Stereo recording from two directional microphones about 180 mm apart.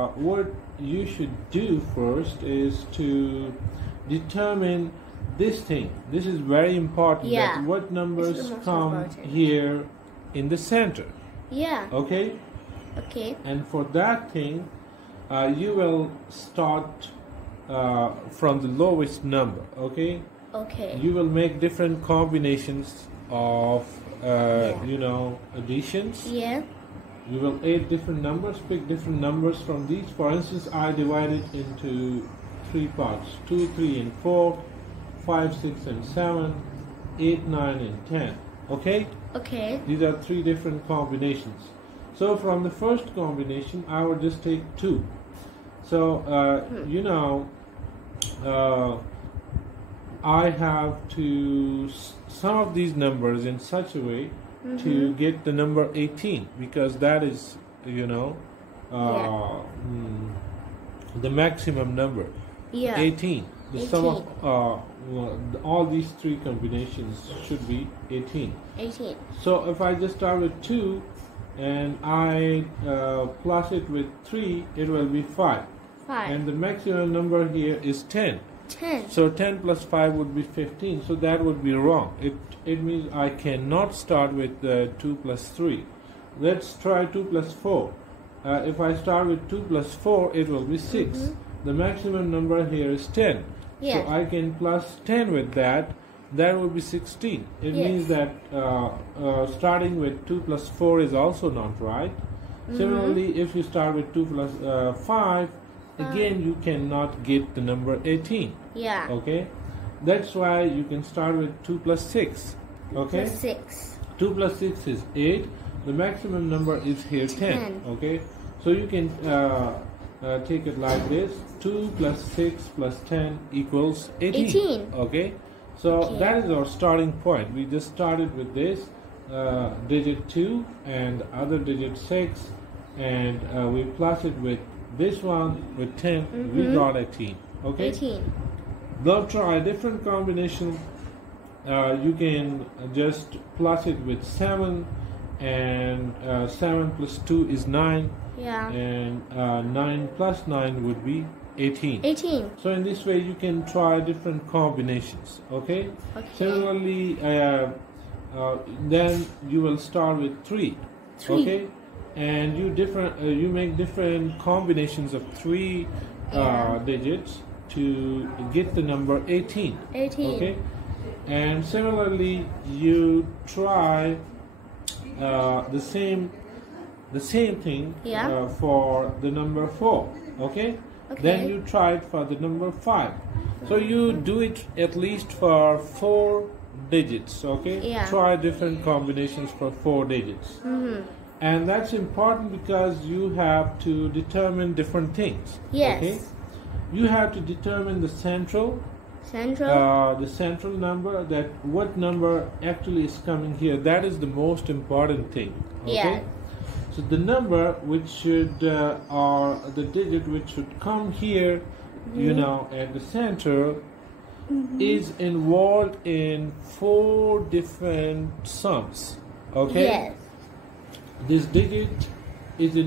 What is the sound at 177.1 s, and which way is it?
Speech, 50° right (ahead or behind).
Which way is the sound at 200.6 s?
35° right (ahead or behind).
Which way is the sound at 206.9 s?
35° right (ahead or behind).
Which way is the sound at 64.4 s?
40° right (ahead or behind).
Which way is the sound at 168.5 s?
35° right (ahead or behind).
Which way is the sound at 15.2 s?
35° right (ahead or behind).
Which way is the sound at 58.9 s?
35° right (ahead or behind).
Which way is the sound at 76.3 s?
35° right (ahead or behind).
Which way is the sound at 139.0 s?
40° right (ahead or behind).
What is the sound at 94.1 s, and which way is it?
Speech, 35° right (ahead or behind).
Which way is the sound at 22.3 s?
45° right (ahead or behind).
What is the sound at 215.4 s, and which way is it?
Speech, 40° right (ahead or behind).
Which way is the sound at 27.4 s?
35° right (ahead or behind).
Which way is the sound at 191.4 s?
40° right (ahead or behind).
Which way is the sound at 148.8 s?
35° right (ahead or behind).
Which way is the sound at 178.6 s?
35° right (ahead or behind).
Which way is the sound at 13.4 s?
35° right (ahead or behind).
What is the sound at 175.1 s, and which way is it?
A man's voice, 40° right (ahead or behind).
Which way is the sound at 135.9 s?
50° right (ahead or behind).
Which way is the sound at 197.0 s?
35° right (ahead or behind).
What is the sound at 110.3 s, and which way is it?
Speech, 35° right (ahead or behind).